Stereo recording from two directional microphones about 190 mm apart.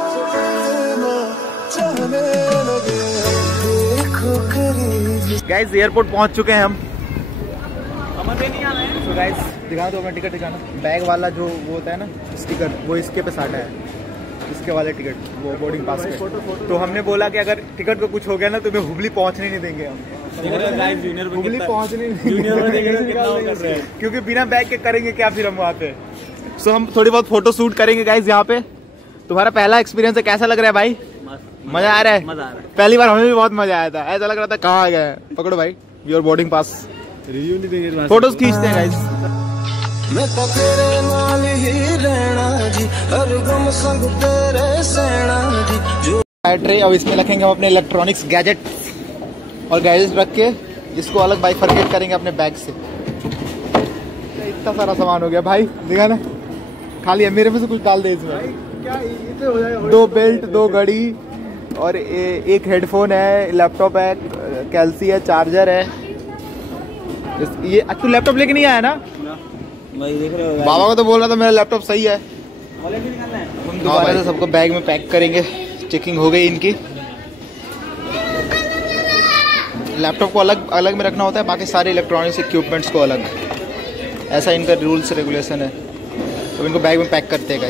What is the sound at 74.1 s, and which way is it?
A man's voice, 20° right (ahead or behind).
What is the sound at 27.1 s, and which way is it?
Speech, centre (ahead or behind).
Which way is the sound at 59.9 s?
20° right (ahead or behind).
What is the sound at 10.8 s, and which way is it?
A man's voice, 15° right (ahead or behind).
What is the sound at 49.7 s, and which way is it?
A man's voice, 25° right (ahead or behind).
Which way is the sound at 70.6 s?
Centre (ahead or behind).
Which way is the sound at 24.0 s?
15° right (ahead or behind).